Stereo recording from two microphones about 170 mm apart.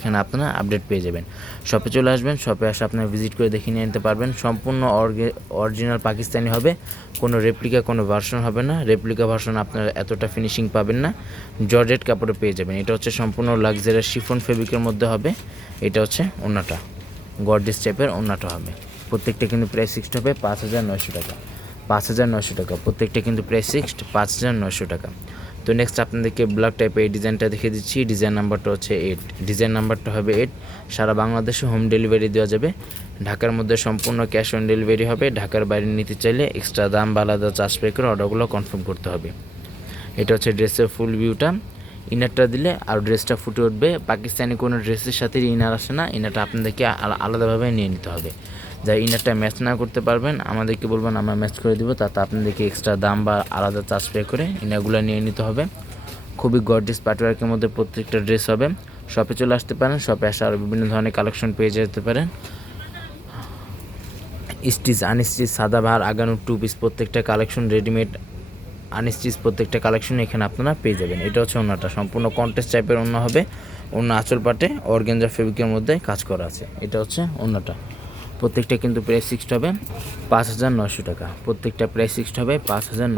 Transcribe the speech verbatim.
এখানে আপনারা আপডেট পেয়ে যাবেন। শপে চলে আসবেন, শপে আসে আপনারা ভিজিট করে দেখে নিয়ে নিতে পারবেন। সম্পূর্ণ অরিজিনাল পাকিস্তানি হবে, কোনো রেপ্লিকা কোনো ভার্সন হবে না। রেপ্লিকা ভার্সন আপনারা এতটা ফিনিশিং পাবেন না। জর্জেট কাপড়ে পেয়ে যাবেন। এটা হচ্ছে সম্পূর্ণ লাক্সারি শিফন ফেব্রিকের মধ্যে হবে। এটা হচ্ছে ওড়নাটা, গর্জিয়াস টাইপের ওড়নাটা হবে। প্রত্যেকটা কিন্তু প্রাইস ফিক্সড হবে পাঁচ হাজার নয়শো টাকা পাঁচ হাজার নয়শো টাকা প্রত্যেকটা কিন্তু প্রাইস ফিক্সড পাঁচ হাজার নয়শো টাকা। তো নেক্সট আপনাদেরকে ব্ল্যাক টাইপের এই ডিজাইনটা দেখিয়ে দিচ্ছি। ডিজাইন নাম্বারটা হচ্ছে এইট, ডিজাইন নাম্বারটা হবে এইট। সারা বাংলাদেশে হোম ডেলিভারি দেওয়া যাবে। ঢাকার মধ্যে সম্পূর্ণ ক্যাশ অন ডেলিভারি হবে। ঢাকার বাইরে নিতে চাইলে এক্সট্রা দাম বা আলাদা চার্জ পে করে অর্ডারগুলো কনফার্ম করতে হবে। এটা হচ্ছে ড্রেসের ফুল ভিউটা। ইনারটা দিলে আর ড্রেসটা ফুটে উঠবে। পাকিস্তানি কোনো ড্রেসের সাথে ইনার আসে না, ইনারটা আপনাদেরকে আলাদাভাবে নিয়ে নিতে হবে। যারা ইনারটা ম্যাচ না করতে পারবেন আমাদেরকে বলবেন, আমরা ম্যাচ করে দিব। তাতে আপনাদেরকে এক্সট্রা দাম বা আলাদা চার্জ পে করে ইনারগুলো নিয়ে নিতে হবে। খুবই গর্জিয়াস পাটওয়ার্কের মধ্যে প্রত্যেকটা ড্রেস হবে। শপে চলে আসতে পারেন, শপে আসে আরও বিভিন্ন ধরনের কালেকশন পেয়ে যেতে পারেন। স্টিচ আনস্টিচ সাদাবাহার আগানো টু পিস প্রত্যেকটা কালেকশন, রেডিমেড আনস্টিচ প্রত্যেকটা কালেকশন এখানে আপনারা পেয়ে যাবেন। এটা হচ্ছে ওড়নাটা, সম্পূর্ণ কন্ট্রাস্ট টাইপের ওড়না হবে। ওড়না আঁচল পাটে অর্গানজা ফেব্রিকের মধ্যে কাজ করা আছে। এটা হচ্ছে ওড়নাটা। প্রত্যেকটা কিন্তু প্রাইস ফিক্সড হবে পাঁচ হাজার নয়শো টাকা প্রত্যেকটা প্রাইস ফিক্সড হবে পাঁচ হাজার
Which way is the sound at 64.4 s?
5° left (ahead or behind).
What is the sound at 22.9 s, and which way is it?
Speech, 10° left (ahead or behind).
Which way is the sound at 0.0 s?
Centre (ahead or behind).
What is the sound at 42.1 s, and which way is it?
Speech, 10° left (ahead or behind).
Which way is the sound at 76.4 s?
20° left (ahead or behind).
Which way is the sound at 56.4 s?
15° left (ahead or behind).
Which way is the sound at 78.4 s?
10° left (ahead or behind).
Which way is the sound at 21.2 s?
15° left (ahead or behind).